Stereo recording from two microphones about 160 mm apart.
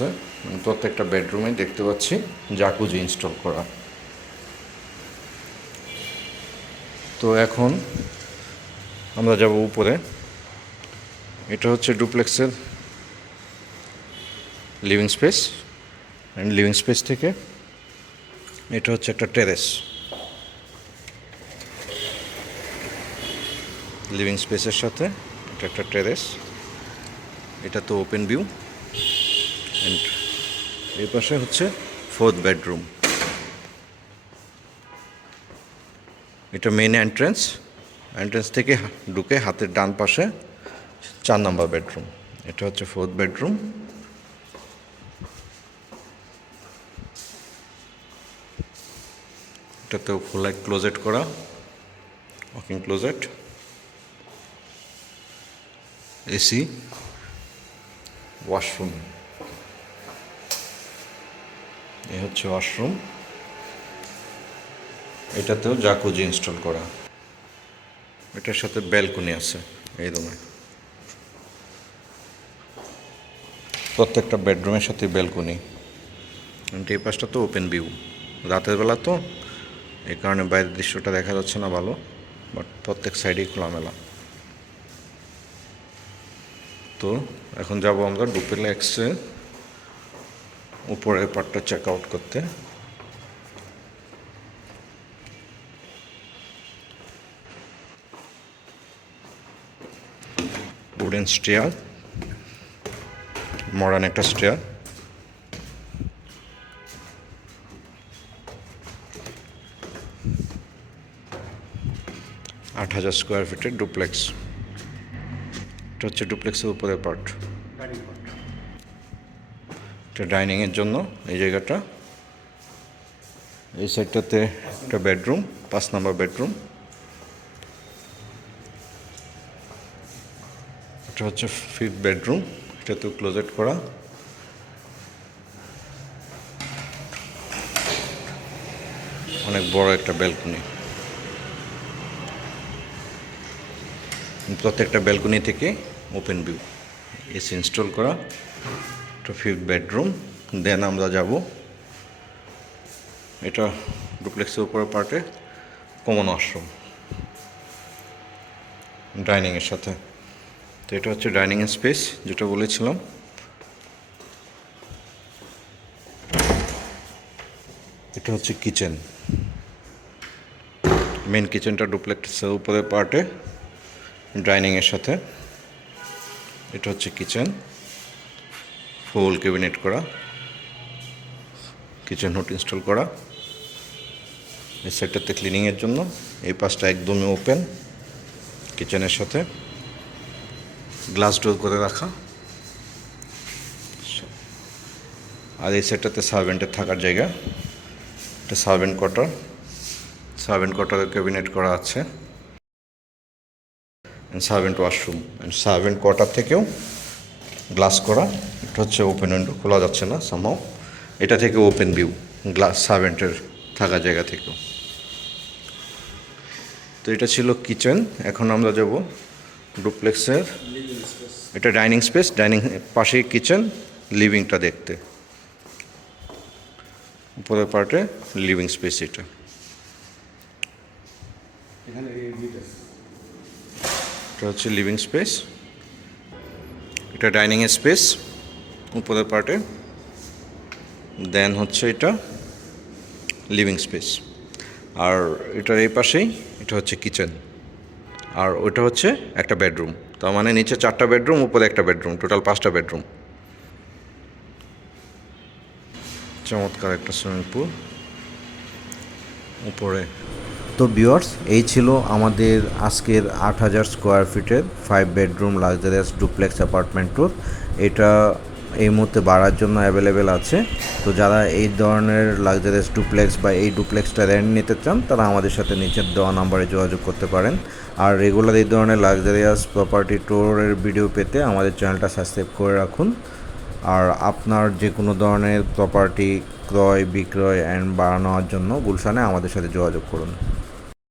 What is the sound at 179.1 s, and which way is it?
Speech, centre (ahead or behind).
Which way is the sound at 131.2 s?
Centre (ahead or behind).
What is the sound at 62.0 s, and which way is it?
Speech, 5° left (ahead or behind).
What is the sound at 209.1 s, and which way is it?
Speech, centre (ahead or behind).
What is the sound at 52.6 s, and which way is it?
A man's voice, 5° right (ahead or behind).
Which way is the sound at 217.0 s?
Centre (ahead or behind).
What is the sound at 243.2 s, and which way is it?
A man's voice, 5° right (ahead or behind).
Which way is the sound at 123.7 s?
30° left (ahead or behind).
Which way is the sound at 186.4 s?
Centre (ahead or behind).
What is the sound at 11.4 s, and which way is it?
Speech, centre (ahead or behind).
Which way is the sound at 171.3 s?
5° left (ahead or behind).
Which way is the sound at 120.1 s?
5° right (ahead or behind).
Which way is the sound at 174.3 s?
10° right (ahead or behind).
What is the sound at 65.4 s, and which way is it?
Speech, 15° left (ahead or behind).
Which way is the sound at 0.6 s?
5° right (ahead or behind).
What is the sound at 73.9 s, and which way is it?
A man's voice, 5° right (ahead or behind).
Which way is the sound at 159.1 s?
5° right (ahead or behind).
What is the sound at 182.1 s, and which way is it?
Speech, 5° left (ahead or behind).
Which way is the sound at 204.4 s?
Centre (ahead or behind).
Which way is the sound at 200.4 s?
5° left (ahead or behind).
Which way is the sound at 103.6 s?
Centre (ahead or behind).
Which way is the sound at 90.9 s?
5° right (ahead or behind).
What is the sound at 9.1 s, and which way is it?
Speech, 10° left (ahead or behind).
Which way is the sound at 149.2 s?
5° left (ahead or behind).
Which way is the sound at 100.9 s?
5° left (ahead or behind).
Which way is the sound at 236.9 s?
5° right (ahead or behind).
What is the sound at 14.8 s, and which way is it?
Speech, centre (ahead or behind).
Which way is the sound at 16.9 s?
30° left (ahead or behind).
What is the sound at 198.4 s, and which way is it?
Speech, 10° left (ahead or behind).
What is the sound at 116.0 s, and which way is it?
Speech, centre (ahead or behind).